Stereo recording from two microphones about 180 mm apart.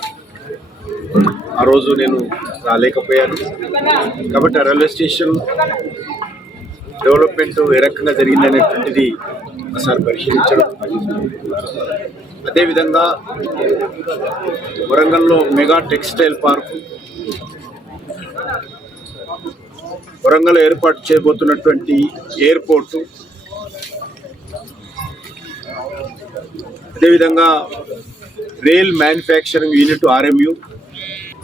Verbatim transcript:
ఆ రోజు నేను రాలేకపోయాను. కాబట్టి ఆ రైల్వే స్టేషన్ డెవలప్మెంట్ ఏ రకంగా జరిగిందనేటువంటిది ఒకసారి పరిశీలించడం. అదేవిధంగా వరంగల్లో మెగా టెక్స్టైల్ పార్కు, వరంగల్ ఏర్పాటు చేయబోతున్నటువంటి ఎయిర్పోర్టు, అదేవిధంగా రైల్ మ్యానుఫ్యాక్చరింగ్ యూనిట్ ఆర్ఎంయు,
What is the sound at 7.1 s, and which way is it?
A man's voice, centre (ahead or behind).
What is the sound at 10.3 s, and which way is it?
Speech, 35° right (ahead or behind).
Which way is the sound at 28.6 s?
Centre (ahead or behind).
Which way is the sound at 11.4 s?
Centre (ahead or behind).